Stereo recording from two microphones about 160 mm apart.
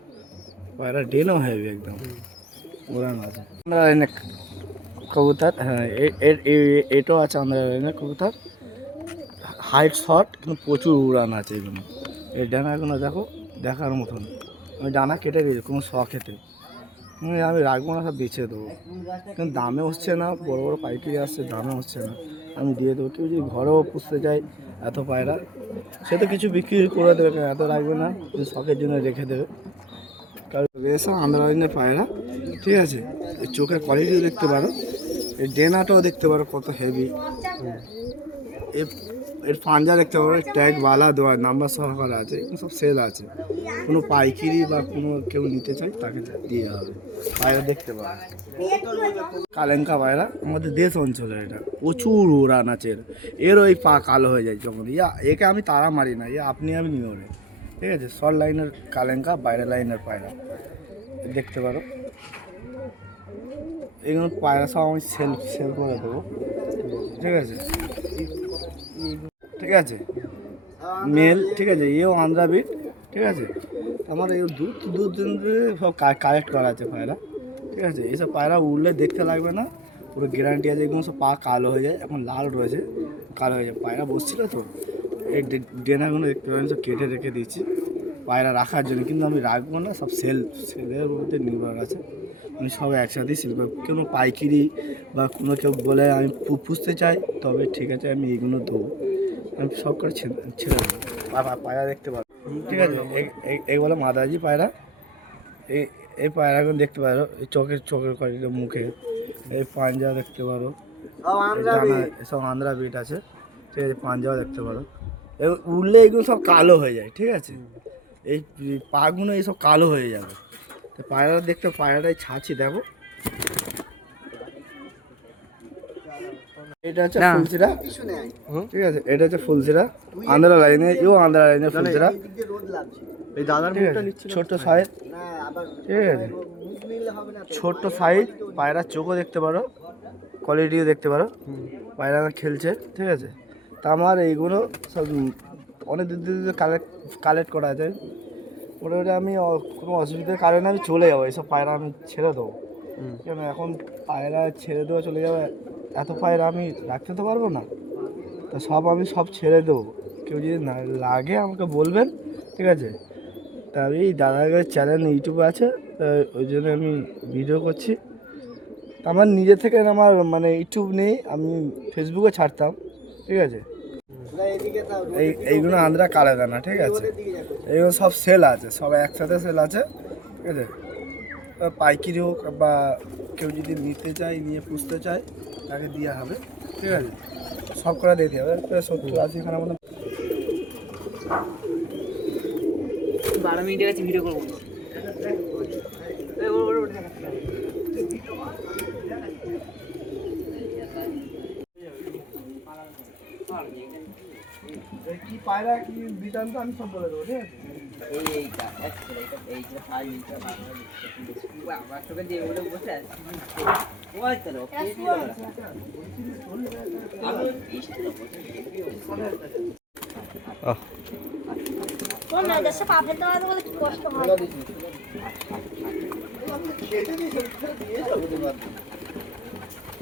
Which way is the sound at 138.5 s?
5° right (ahead or behind).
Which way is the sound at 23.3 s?
35° right (ahead or behind).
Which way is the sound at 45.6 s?
50° right (ahead or behind).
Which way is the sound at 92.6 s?
75° right (ahead or behind).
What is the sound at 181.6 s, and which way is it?
Speech, 60° right (ahead or behind).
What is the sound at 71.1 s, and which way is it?
A man's voice, 50° right (ahead or behind).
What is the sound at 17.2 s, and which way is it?
Speech, 35° right (ahead or behind).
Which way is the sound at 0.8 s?
55° right (ahead or behind).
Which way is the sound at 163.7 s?
40° right (ahead or behind).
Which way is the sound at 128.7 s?
40° right (ahead or behind).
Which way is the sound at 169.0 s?
45° right (ahead or behind).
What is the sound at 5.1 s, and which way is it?
Speech, 40° right (ahead or behind).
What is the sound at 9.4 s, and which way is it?
Speech, 25° right (ahead or behind).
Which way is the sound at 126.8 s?
30° right (ahead or behind).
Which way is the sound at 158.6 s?
35° right (ahead or behind).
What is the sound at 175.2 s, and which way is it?
Speech, 55° right (ahead or behind).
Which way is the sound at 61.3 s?
70° right (ahead or behind).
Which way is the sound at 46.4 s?
45° right (ahead or behind).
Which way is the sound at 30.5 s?
40° right (ahead or behind).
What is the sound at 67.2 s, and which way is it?
Speech, 50° right (ahead or behind).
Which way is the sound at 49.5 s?
40° right (ahead or behind).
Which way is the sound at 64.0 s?
60° right (ahead or behind).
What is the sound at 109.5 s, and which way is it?
Speech, 50° right (ahead or behind).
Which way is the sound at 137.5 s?
20° right (ahead or behind).